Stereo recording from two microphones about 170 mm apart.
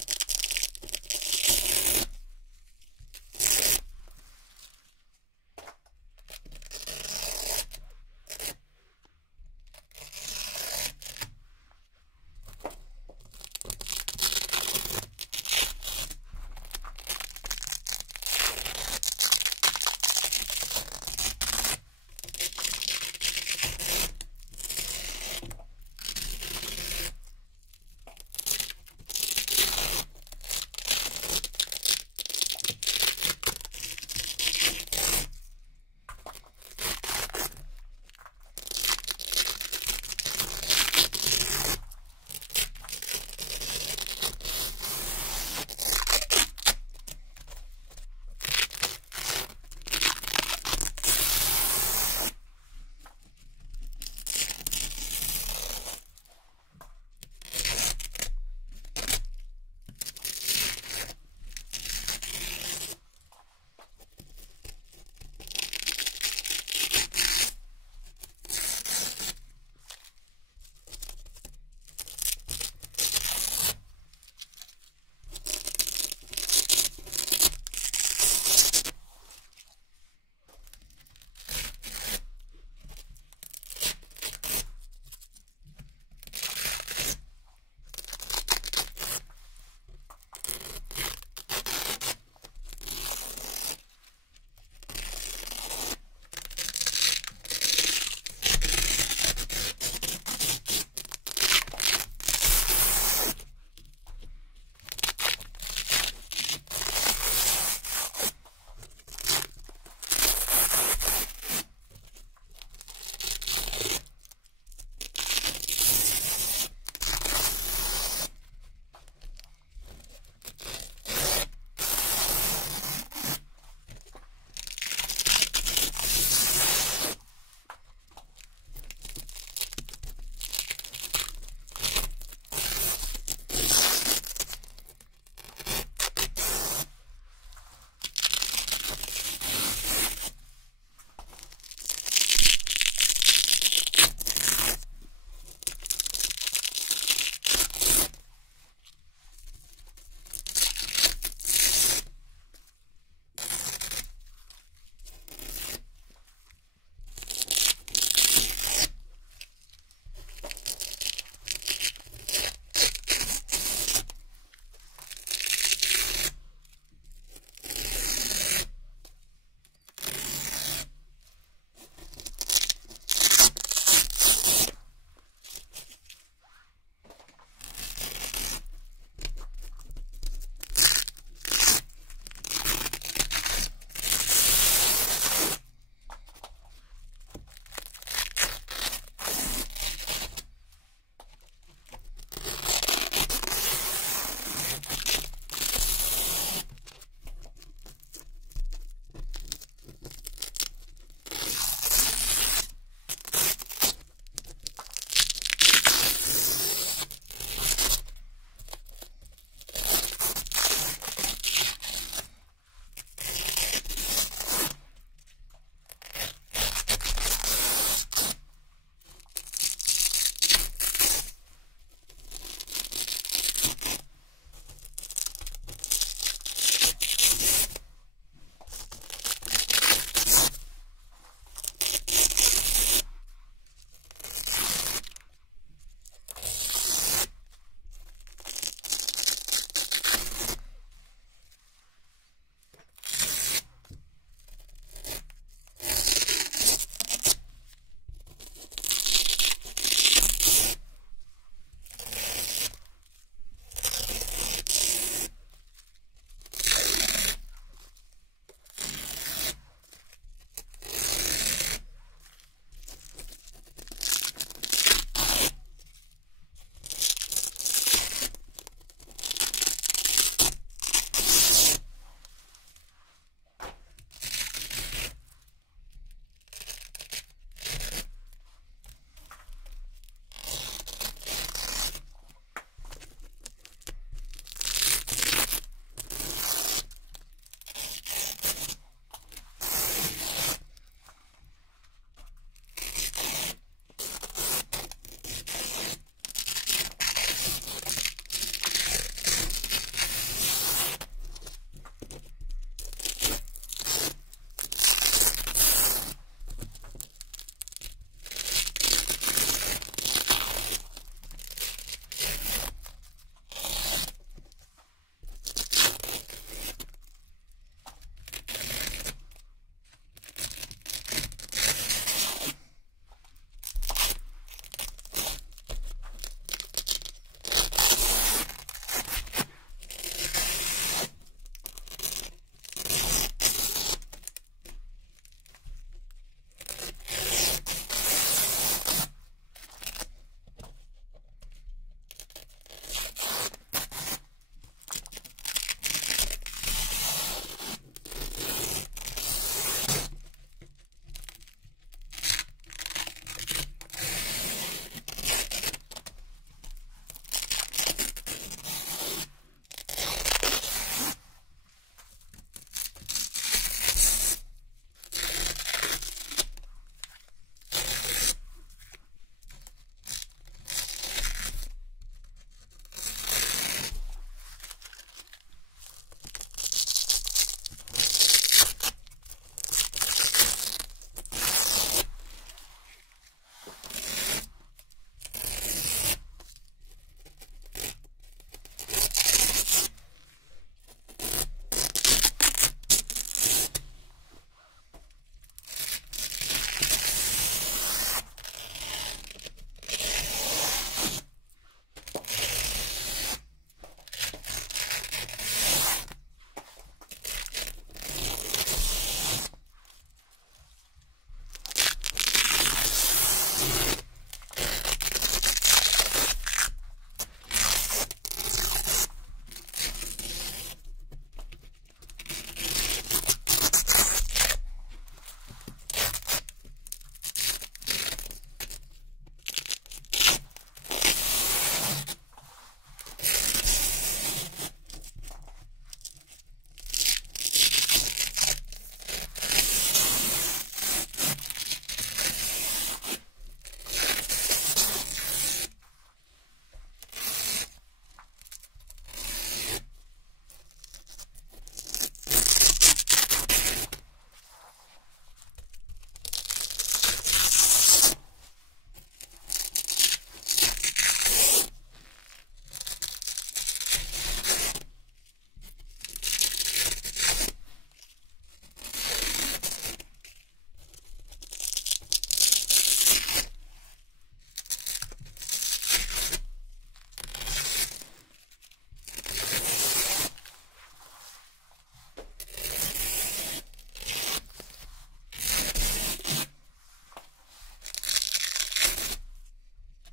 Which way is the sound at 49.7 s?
10° left (ahead or behind).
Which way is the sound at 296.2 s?
55° left (ahead or behind).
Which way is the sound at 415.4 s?
20° left (ahead or behind).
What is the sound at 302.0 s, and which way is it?
Tearing, 40° left (ahead or behind).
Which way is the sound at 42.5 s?
50° right (ahead or behind).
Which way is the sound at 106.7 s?
15° left (ahead or behind).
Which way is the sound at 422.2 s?
55° left (ahead or behind).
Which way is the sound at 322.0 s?
45° right (ahead or behind).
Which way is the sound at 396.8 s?
55° right (ahead or behind).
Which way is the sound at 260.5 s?
65° right (ahead or behind).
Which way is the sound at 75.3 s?
45° right (ahead or behind).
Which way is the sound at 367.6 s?
90° left.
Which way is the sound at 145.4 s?
40° left (ahead or behind).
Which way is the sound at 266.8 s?
40° left (ahead or behind).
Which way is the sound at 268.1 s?
55° left (ahead or behind).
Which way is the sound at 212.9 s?
50° left (ahead or behind).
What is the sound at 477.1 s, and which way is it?
Crushing, 90° left.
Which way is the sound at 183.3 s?
70° left (ahead or behind).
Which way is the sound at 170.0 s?
90° right.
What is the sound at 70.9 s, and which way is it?
Crumpling, 50° left (ahead or behind).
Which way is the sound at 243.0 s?
90° right.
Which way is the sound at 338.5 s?
25° right (ahead or behind).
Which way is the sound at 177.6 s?
50° left (ahead or behind).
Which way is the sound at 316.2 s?
55° right (ahead or behind).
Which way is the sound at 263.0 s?
15° left (ahead or behind).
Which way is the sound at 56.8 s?
20° left (ahead or behind).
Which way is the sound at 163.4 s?
55° right (ahead or behind).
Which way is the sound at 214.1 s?
20° left (ahead or behind).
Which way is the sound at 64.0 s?
50° left (ahead or behind).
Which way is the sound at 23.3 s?
50° left (ahead or behind).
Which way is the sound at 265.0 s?
30° left (ahead or behind).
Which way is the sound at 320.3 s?
80° right.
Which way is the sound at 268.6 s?
35° left (ahead or behind).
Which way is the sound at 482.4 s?
65° right (ahead or behind).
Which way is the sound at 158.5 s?
50° right (ahead or behind).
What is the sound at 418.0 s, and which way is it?
Zipper, 20° right (ahead or behind).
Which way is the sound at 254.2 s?
45° right (ahead or behind).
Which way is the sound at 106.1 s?
35° left (ahead or behind).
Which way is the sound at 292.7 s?
45° left (ahead or behind).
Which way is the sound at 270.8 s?
45° left (ahead or behind).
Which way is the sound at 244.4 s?
55° right (ahead or behind).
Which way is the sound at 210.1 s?
20° right (ahead or behind).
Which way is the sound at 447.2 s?
75° right (ahead or behind).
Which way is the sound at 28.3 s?
35° left (ahead or behind).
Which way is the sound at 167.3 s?
50° right (ahead or behind).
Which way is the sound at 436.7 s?
55° right (ahead or behind).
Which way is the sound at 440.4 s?
15° right (ahead or behind).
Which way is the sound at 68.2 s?
70° left (ahead or behind).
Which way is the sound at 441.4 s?
70° right (ahead or behind).